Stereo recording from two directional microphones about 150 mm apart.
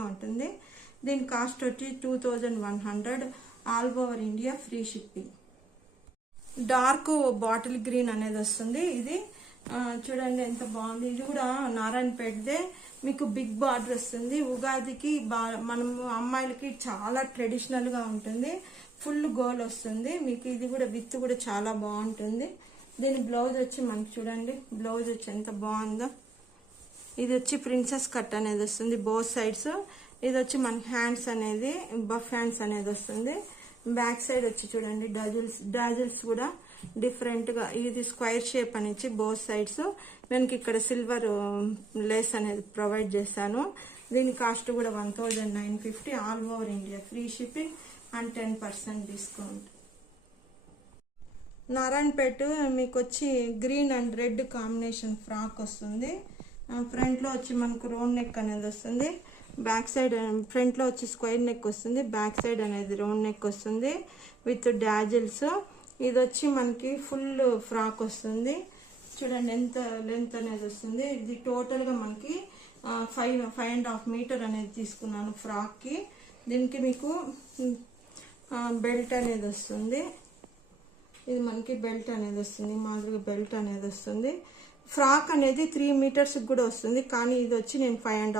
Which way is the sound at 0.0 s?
10° left (ahead or behind).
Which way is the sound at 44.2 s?
10° left (ahead or behind).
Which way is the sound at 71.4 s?
25° left (ahead or behind).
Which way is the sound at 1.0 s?
10° left (ahead or behind).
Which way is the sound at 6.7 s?
Centre (ahead or behind).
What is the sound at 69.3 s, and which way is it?
A woman's voice, 25° left (ahead or behind).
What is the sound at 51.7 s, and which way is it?
A woman's voice, 15° left (ahead or behind).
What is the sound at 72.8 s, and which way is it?
A woman's voice, 30° left (ahead or behind).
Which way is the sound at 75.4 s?
15° left (ahead or behind).